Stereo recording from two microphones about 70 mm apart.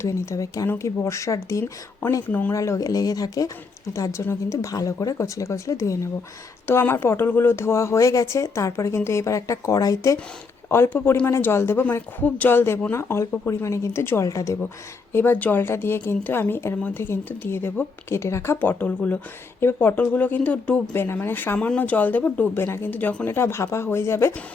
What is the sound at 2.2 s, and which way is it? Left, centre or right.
Speech, left.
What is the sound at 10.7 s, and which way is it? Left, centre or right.
Speech, left.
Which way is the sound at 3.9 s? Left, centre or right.
Left.